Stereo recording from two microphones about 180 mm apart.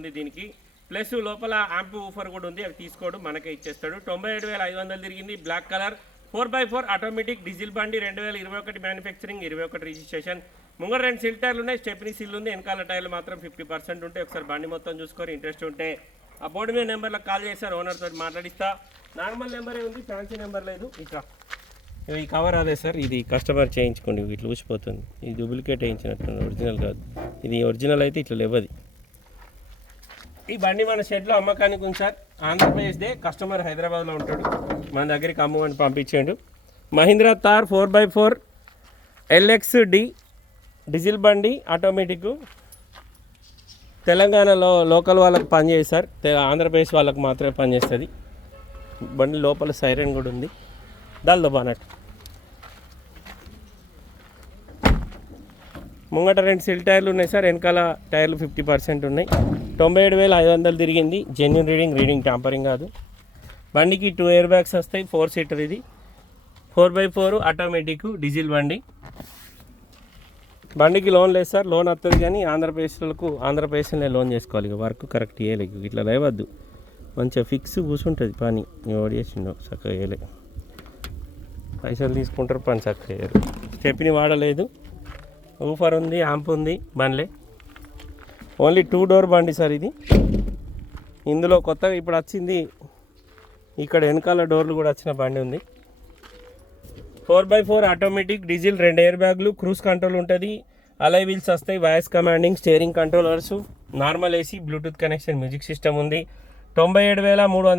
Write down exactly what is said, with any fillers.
దీనికి ప్లస్ లోపల amp woofer కూడా ఉంది, అవి తీసుకోవడం మనకే ఇచ్చేస్తాడు. తొంభై ఏడు వేల ఐదు వందలు తిరిగింది. Black colour four by four automatic diesel బండి, రెండు వేల ఇరవై ఒకటి మ్యానుఫ్యాక్చరింగ్, ఇరవై ఒకటి రిజిస్ట్రేషన్. ముంగర రెండు సిల్ టైర్లు ఉన్నాయి, స్టెప్నీ సిల్ ఉంది. వెనకాల టైర్లు మాత్రం ఫిఫ్టీ పర్సెంట్ ఉంటాయి. ఒకసారి బండి మొత్తం చూసుకొని ఇంట్రెస్ట్ ఉంటే ఆ బోర్డు మీద నెంబర్లకు కాల్ చేస్తారు, ఓనర్ తోటి మాట్లాడిస్తా. నార్మల్ నెంబరే ఉంది, ఫ్యాన్సీ నెంబర్ లేదు. ఇక ఈ కవర్ అదే సార్, ఇది కస్టమర్ చేయించుకోండి, ఇట్లా ఊసిపోతుంది. ఇది డూప్లికేట్ వేయించినట్టు, ఒరిజినల్ కాదు. ఇది ఒరిజినల్ అయితే ఇట్లా లేవది. ఈ బండి మన షెడ్లో అమ్మకానికి ఉంది సార్. ఆంధ్రప్రదేశ్దే, కస్టమర్ హైదరాబాద్లో ఉంటాడు, మన దగ్గరికి అమ్మమని పంపించాడు. మహీంద్రా తార్ four by four LX D diesel బండి ఆటోమేటిక్, తెలంగాణలో లోకల్ వాళ్ళకి పనిచేస్తారు, ఆంధ్రప్రదేశ్ వాళ్ళకి మాత్రమే పనిచేస్తుంది. బండి లోపల సైరన్ కూడా ఉంది. దాల్దో బానట్ ముంగట రెండు సిల్ టైర్లు ఉన్నాయి సార్, వెనకాల టైర్లు ఫిఫ్టీ పర్సెంట్ ఉన్నాయి. తొంభై ఏడు వేల ఐదు వందలు తిరిగింది. జెన్యున్ రీడింగ్, రీడింగ్ ట్యాంపరింగ్ కాదు. బండికి టూ ఎయిర్ బ్యాగ్స్ వస్తాయి, ఫోర్ సీటర్. ఇది four by four automatic diesel బండి. బండికి లోన్ లేదు సార్, లోన్ వస్తుంది కానీ ఆంధ్రప్రదేశ్లకు ఆంధ్రప్రదేశ్లోనే లోన్ చేసుకోవాలి. ఇక వర్క్ కరెక్ట్ చేయలేదు, ఇట్లా లేవద్దు, మంచిగా ఫిక్స్ కూర్చుంటుంది పని. ఓడియేసిండు చక్కగా వేయలే, పైసలు తీసుకుంటారు, పని చక్కగా వేయరు. స్టెప్ని వాడలేదు, ఊఫర్ ఉంది, యాంప్ ఉంది బండ్లే. ఓన్లీ టూ డోర్ బండి సార్ ఇది. ఇందులో కొత్తగా ఇప్పుడు వచ్చింది, ఇక్కడ వెనకాల డోర్లు కూడా వచ్చిన బండి ఉంది. Four by four automatic diesel, రెండు ఎయిర్ బ్యాగ్లు, క్రూజ్ కంట్రోల్ ఉంటుంది, అలై వీల్స్ వస్తాయి, voice commanding, steering controllers, normal AC, Bluetooth connection, music system ఉంది. తొంభై ఏడు వేల మూడు వందల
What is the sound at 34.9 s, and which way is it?
Speech, 60° left (ahead or behind).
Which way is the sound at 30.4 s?
55° left (ahead or behind).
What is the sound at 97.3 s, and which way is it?
Speech, 15° left (ahead or behind).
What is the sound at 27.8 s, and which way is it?
Speech, 45° left (ahead or behind).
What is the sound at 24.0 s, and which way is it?
Speech, 10° left (ahead or behind).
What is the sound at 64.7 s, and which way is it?
Speech, 10° left (ahead or behind).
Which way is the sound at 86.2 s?
10° left (ahead or behind).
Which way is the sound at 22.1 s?
55° left (ahead or behind).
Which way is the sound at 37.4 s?
20° left (ahead or behind).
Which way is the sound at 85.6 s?
15° left (ahead or behind).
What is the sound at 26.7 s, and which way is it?
Speech, 10° left (ahead or behind).